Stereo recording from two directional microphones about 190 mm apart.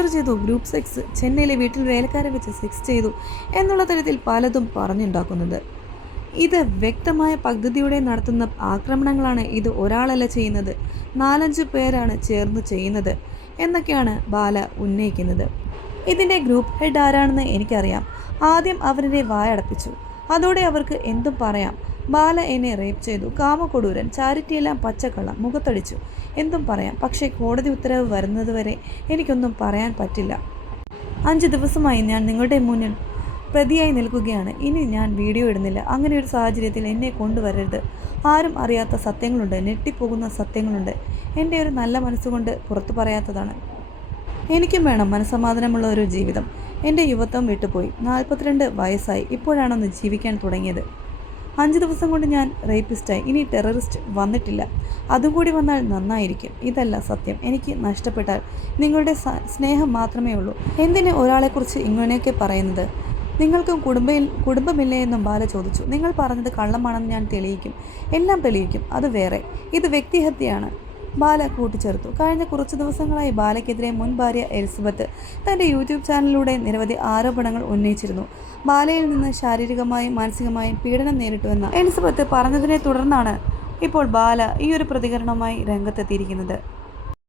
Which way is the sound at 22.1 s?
15° left (ahead or behind).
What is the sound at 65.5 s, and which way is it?
A woman's voice, 15° left (ahead or behind).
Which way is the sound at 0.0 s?
15° left (ahead or behind).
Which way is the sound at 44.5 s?
15° left (ahead or behind).